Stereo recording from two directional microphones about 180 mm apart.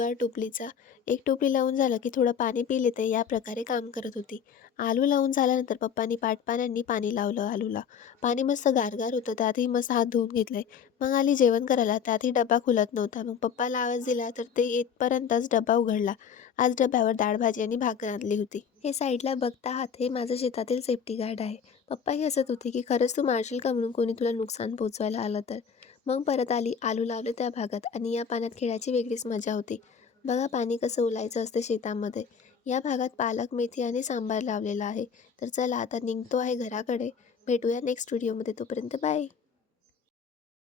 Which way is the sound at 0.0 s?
45° left (ahead or behind).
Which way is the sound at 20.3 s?
35° left (ahead or behind).